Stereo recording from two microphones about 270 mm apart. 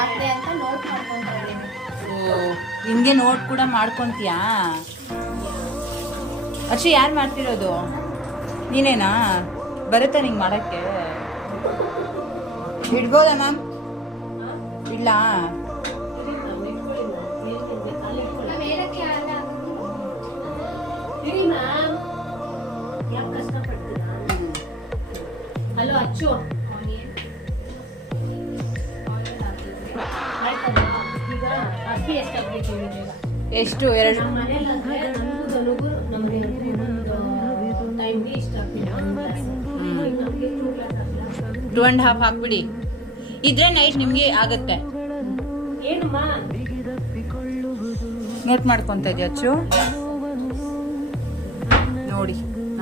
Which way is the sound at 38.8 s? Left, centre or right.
Centre.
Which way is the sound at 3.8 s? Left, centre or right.
Centre.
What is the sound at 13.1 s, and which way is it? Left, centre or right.
Speech, left.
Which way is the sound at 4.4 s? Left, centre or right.
Left.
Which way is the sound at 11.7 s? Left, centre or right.
Centre.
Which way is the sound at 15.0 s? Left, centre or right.
Left.